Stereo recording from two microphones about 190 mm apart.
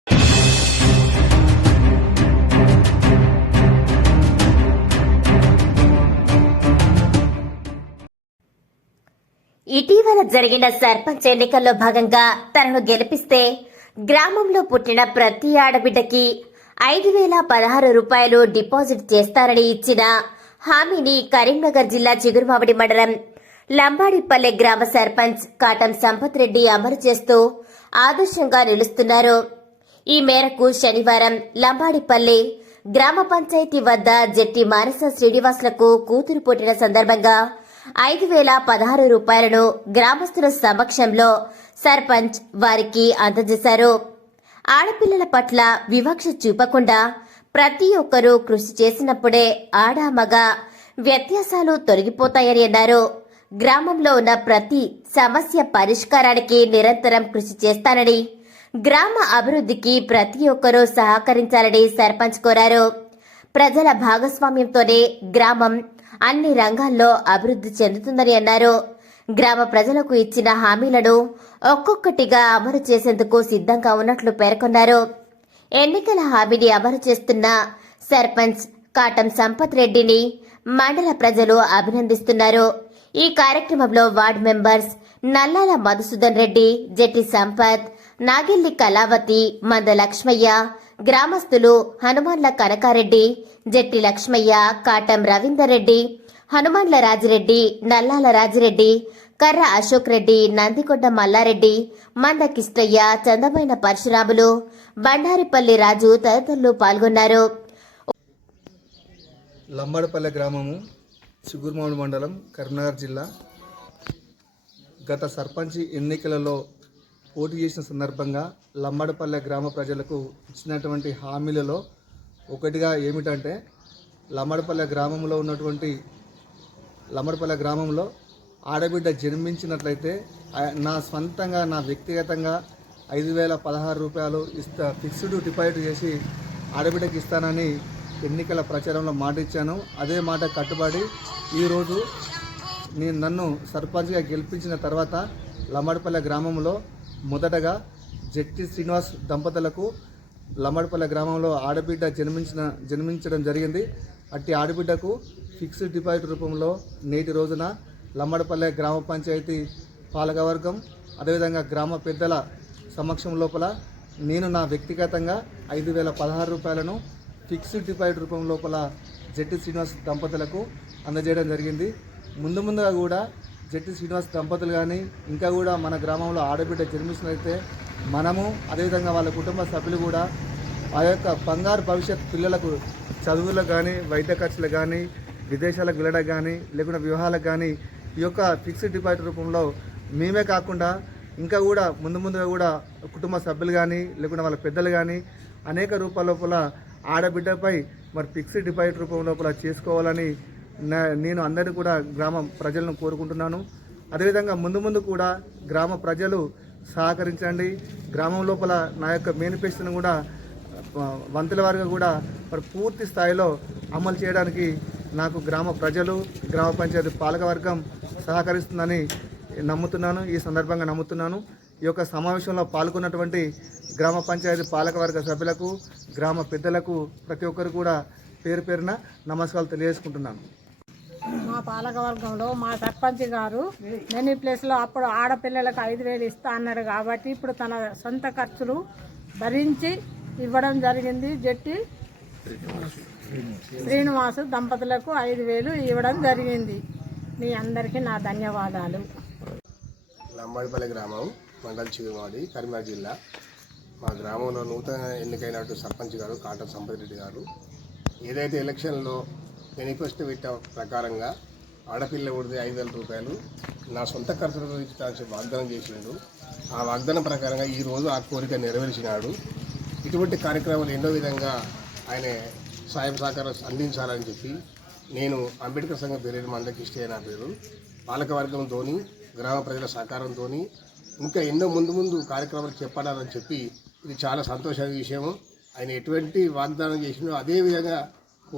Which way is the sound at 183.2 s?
10° right (ahead or behind).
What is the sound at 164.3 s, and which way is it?
Speech, 30° right (ahead or behind).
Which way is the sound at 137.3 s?
30° right (ahead or behind).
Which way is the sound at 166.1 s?
15° right (ahead or behind).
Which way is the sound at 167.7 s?
30° right (ahead or behind).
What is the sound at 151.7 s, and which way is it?
A man's voice, 30° right (ahead or behind).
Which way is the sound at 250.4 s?
15° right (ahead or behind).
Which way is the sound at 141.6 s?
Centre (ahead or behind).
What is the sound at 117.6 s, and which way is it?
Speech, 35° right (ahead or behind).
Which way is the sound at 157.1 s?
30° right (ahead or behind).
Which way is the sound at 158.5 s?
30° right (ahead or behind).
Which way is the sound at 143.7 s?
30° right (ahead or behind).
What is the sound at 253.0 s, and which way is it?
Speech, 5° right (ahead or behind).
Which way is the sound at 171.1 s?
30° right (ahead or behind).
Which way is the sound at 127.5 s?
30° right (ahead or behind).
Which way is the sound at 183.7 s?
10° left (ahead or behind).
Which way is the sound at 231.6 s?
5° right (ahead or behind).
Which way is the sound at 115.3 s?
10° right (ahead or behind).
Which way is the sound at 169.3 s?
30° right (ahead or behind).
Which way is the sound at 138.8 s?
30° right (ahead or behind).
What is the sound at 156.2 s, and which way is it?
A man's voice, 15° right (ahead or behind).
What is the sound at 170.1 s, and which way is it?
Speech, 20° right (ahead or behind).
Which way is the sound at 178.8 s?
30° right (ahead or behind).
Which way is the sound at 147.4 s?
30° right (ahead or behind).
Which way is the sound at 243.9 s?
10° right (ahead or behind).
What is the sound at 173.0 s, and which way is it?
A man's voice, 10° right (ahead or behind).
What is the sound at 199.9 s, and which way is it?
A man's voice, 10° right (ahead or behind).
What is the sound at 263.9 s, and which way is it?
Speech, 35° right (ahead or behind).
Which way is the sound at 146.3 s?
5° right (ahead or behind).